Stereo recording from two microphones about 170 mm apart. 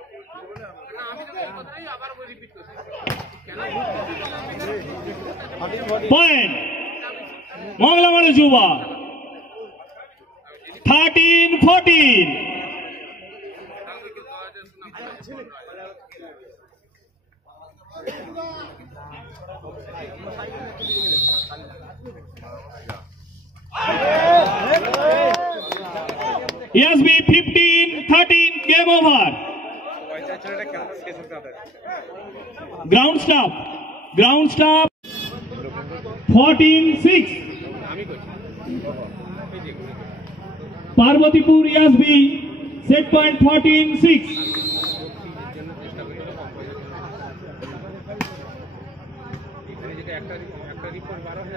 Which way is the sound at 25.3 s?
Centre (ahead or behind).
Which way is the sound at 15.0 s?
30° right (ahead or behind).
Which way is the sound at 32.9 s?
55° left (ahead or behind).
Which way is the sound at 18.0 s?
45° right (ahead or behind).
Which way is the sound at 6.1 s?
55° left (ahead or behind).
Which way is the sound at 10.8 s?
55° left (ahead or behind).